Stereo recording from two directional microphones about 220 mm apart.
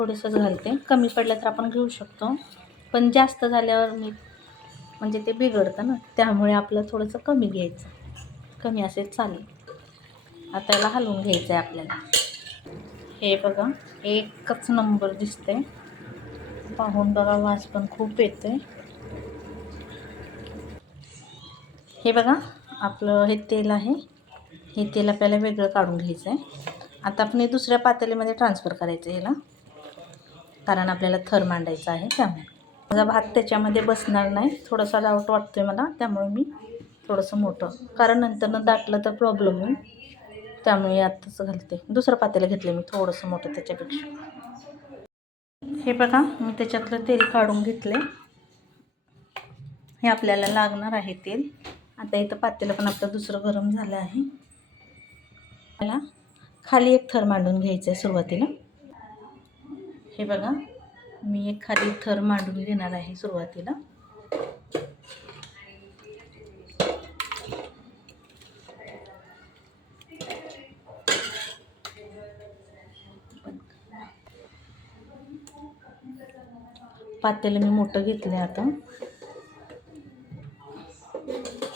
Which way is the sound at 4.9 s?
15° left (ahead or behind).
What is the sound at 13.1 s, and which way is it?
A woman's voice, 25° left (ahead or behind).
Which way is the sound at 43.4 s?
30° left (ahead or behind).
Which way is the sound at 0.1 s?
20° left (ahead or behind).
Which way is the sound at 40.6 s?
15° left (ahead or behind).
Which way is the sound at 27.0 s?
20° left (ahead or behind).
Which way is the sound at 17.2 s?
25° left (ahead or behind).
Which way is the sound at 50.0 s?
10° left (ahead or behind).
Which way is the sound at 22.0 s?
25° left (ahead or behind).